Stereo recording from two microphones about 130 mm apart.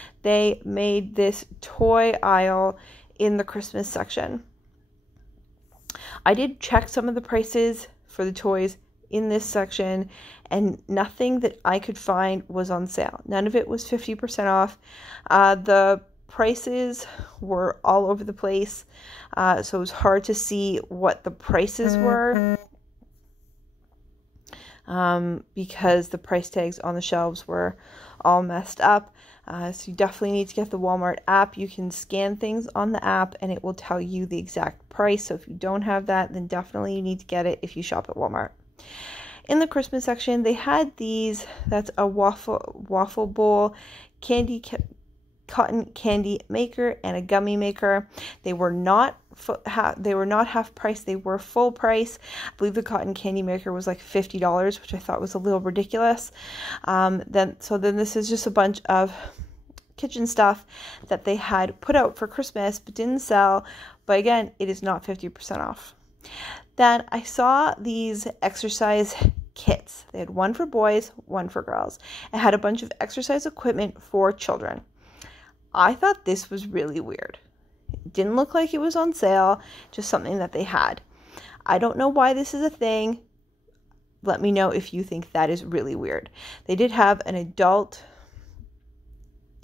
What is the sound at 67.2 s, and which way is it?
A woman's voice, centre (ahead or behind).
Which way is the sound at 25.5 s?
5° left (ahead or behind).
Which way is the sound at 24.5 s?
5° left (ahead or behind).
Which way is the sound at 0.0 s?
10° left (ahead or behind).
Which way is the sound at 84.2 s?
5° left (ahead or behind).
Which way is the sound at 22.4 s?
20° left (ahead or behind).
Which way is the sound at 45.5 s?
Centre (ahead or behind).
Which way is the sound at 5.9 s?
5° left (ahead or behind).